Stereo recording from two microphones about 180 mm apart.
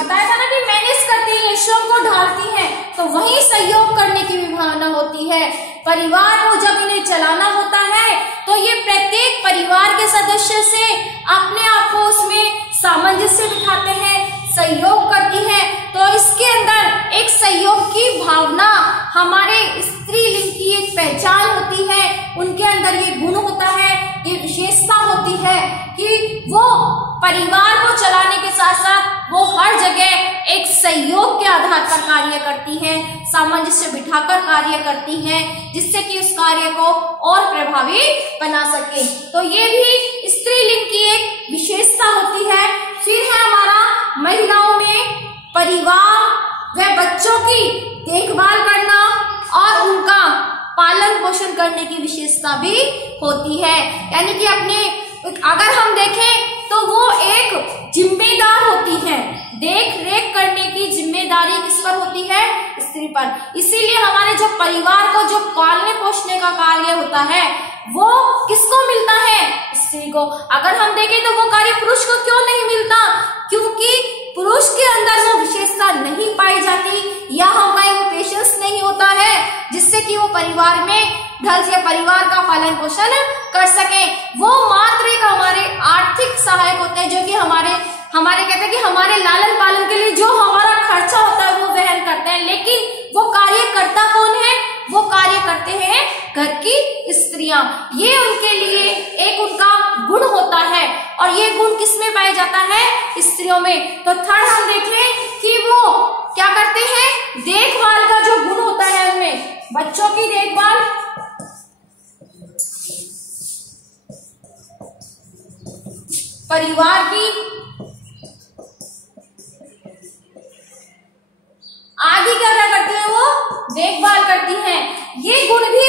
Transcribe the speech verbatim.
बताया था ना कि मैनेज करती है, श्रम को ढालती है, तो वही सहयोग करने की भी भावना होती है। परिवार को जब इन्हें चलाना होता है तो ये प्रत्येक परिवार के सदस्य से अपने आप को उसमें सामंजस्य बिठाते हैं, सहयोग करती है। तो इसके अंदर एक सहयोग की भावना हमारे स्त्रीलिंग की एक पहचान होती है, उनके अंदर ये गुण होता है, ये विशेषता होती है कि वो परिवार को चलाने के साथ साथ वो हर जगह एक सहयोग के आधार पर कार्य करती हैं, सामंजस्य बिठाकर कार्य करती हैं, जिससे कि उस कार्य को और प्रभावी बना सके। तो ये भी स्त्रीलिंग की एक विशेषता होती है। फिर है हमारा महिलाओं में परिवार व बच्चों की देखभाल करना और उनका पालन पोषण करने की विशेषता भी होती है। यानी कि अपने अगर हम देखें तो वो एक जिम्मेदार होती है, देख रेख करने की जिम्मेदारी किस पर होती है? स्त्री पर। इसीलिए हमारे जो परिवार को जो पालने पोषने का कार्य होता है वो किसको मिलता है? स्त्री को। अगर हम देखें तो वो कार्य पुरुष को क्यों नहीं मिलता? क्योंकि पुरुष के अंदर वो विशेषता नहीं पाई जाती या हमारा वो पेशेंस नहीं होता है जिससे कि वो परिवार में ढल से परिवार का पालन पोषण कर सके। वो मात्र एक हमारे आर्थिक सहायक होते हैं, जो कि हमारे हमारे कहते हैं कि हमारे लालन पालन के लिए जो हमारा खर्चा होता है वो वहन करते हैं, लेकिन वो कार्य करता कौन है? वो कार्य करते हैं घर की स्त्रियां। ये उनके लिए एक उनका गुण होता है और ये गुण किसमें पाया जाता है? स्त्रियों में। तो थर्ड हम देखें कि वो क्या करते हैं? देखभाल का जो गुण होता है उनमें, बच्चों की देखभाल, परिवार की आगे क्या क्या करती है? वो देखभाल करती हैं। ये गुण भी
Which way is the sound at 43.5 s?
15° right (ahead or behind).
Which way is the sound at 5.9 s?
15° left (ahead or behind).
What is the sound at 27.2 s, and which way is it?
A woman's voice, 10° left (ahead or behind).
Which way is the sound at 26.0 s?
15° left (ahead or behind).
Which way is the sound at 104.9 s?
15° right (ahead or behind).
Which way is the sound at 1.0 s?
20° left (ahead or behind).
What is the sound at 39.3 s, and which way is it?
A woman's voice, 10° left (ahead or behind).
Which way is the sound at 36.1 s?
5° left (ahead or behind).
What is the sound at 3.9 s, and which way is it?
A woman's voice, 20° left (ahead or behind).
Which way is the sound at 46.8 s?
20° right (ahead or behind).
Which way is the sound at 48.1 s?
10° right (ahead or behind).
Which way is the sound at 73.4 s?
Centre (ahead or behind).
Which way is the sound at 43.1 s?
20° right (ahead or behind).